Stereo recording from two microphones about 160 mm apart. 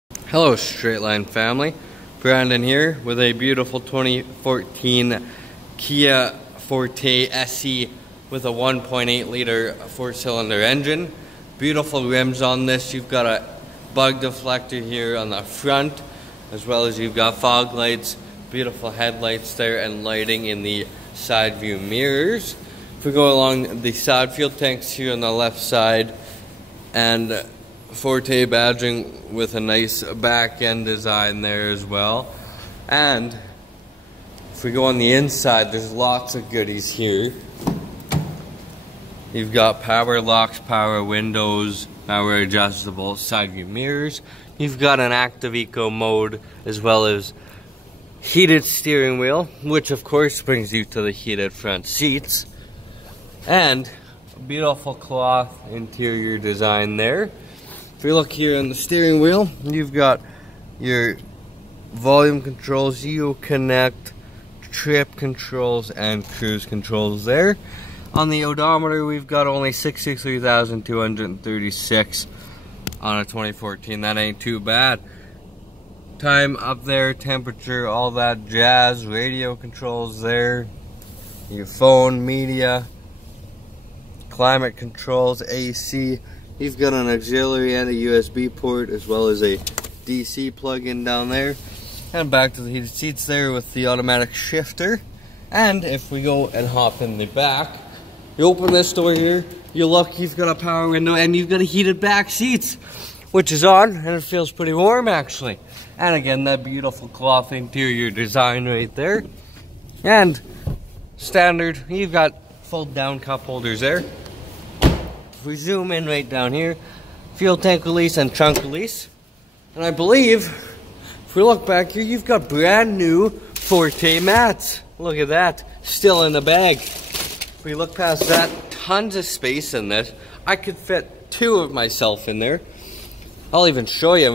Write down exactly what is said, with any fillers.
Hello Straight Line family, Brandon here with a beautiful twenty fourteen Kia Forte S E with a one point eight liter four cylinder engine. Beautiful rims on this. You've got a bug deflector here on the front, as well as you've got fog lights, beautiful headlights there, and lighting in the side view mirrors. If we go along the side, fuel tanks here on the left side, and Forte badging with a nice back end design there as well. And if we go on the inside, there's lots of goodies here. You've got power locks, power windows, power adjustable side view mirrors. You've got an active eco mode, as well as heated steering wheel, which of course brings you to the heated front seats. And a beautiful cloth interior design there. If you look here on the steering wheel, you've got your volume controls, Zero Connect, trip controls, and cruise controls there. On the odometer, we've got only sixty-three thousand two hundred thirty-six on a twenty fourteen. That ain't too bad. Time up there, temperature, all that jazz, radio controls there, your phone, media, climate controls, A C. You've got an auxiliary and a U S B port, as well as a D C plug-in down there. And back to the heated seats there with the automatic shifter. And if we go and hop in the back, you open this door here, you look, you've got a power window, and you've got a heated back seats, which is on, and it feels pretty warm actually. And again, that beautiful cloth interior design right there. And standard, you've got fold down cup holders there. If we zoom in right down here, fuel tank release and trunk release. And I believe, if we look back here, you've got brand new Forte mats. Look at that, still in the bag. If we look past that, tons of space in this. I could fit two of myself in there. I'll even show you.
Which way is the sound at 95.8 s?
45° left (ahead or behind).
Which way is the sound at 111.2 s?
Centre (ahead or behind).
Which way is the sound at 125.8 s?
30° left (ahead or behind).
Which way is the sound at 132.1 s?
55° left (ahead or behind).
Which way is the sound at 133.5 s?
35° left (ahead or behind).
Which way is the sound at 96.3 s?
75° left (ahead or behind).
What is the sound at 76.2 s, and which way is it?
Speech, 5° left (ahead or behind).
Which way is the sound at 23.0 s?
10° right (ahead or behind).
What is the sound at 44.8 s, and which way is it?
Speech, centre (ahead or behind).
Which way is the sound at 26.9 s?
10° left (ahead or behind).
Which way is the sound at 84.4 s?
15° left (ahead or behind).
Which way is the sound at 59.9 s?
Centre (ahead or behind).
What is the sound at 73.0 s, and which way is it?
Speech, 10° left (ahead or behind).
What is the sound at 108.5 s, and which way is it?
Speech, 20° right (ahead or behind).